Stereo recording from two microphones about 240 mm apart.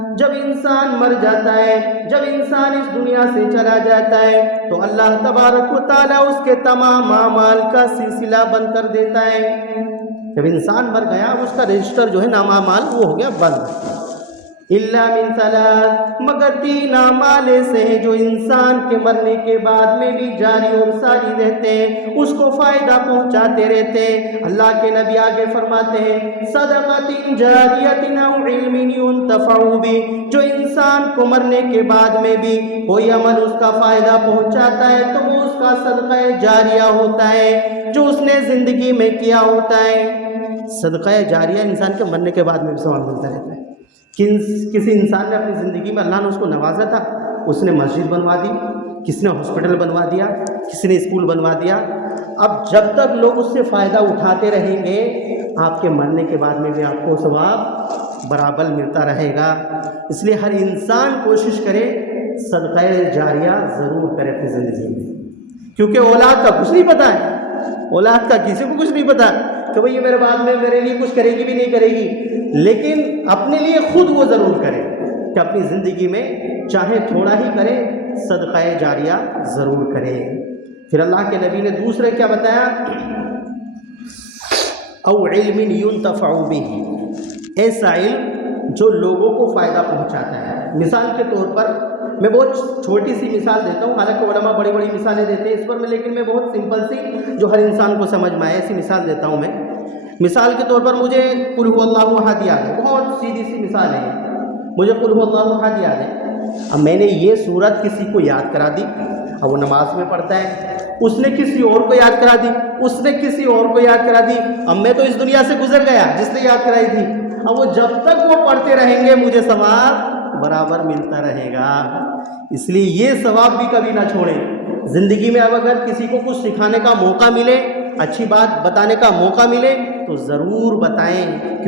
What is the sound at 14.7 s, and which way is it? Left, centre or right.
Music, right.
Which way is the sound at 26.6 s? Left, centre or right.
Right.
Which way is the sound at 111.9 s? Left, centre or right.
Right.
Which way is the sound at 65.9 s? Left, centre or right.
Right.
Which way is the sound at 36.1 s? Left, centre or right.
Right.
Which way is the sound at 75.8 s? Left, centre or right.
Right.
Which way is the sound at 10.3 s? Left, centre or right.
Right.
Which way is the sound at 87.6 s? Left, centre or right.
Right.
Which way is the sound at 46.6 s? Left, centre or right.
Right.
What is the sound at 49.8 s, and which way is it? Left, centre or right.
A man's voice, right.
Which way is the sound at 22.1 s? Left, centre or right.
Right.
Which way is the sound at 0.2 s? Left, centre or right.
Right.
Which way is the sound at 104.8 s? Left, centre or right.
Right.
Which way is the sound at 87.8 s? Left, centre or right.
Right.